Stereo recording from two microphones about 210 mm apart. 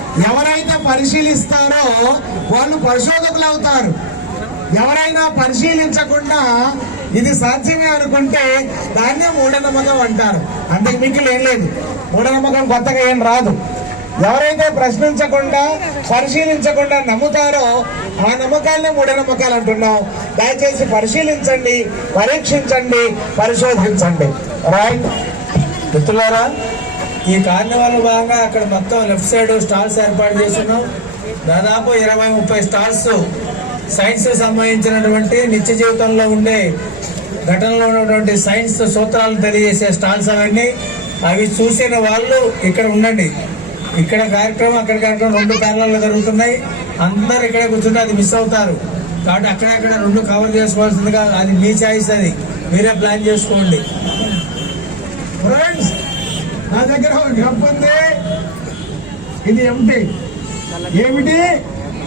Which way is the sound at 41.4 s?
55° left (ahead or behind).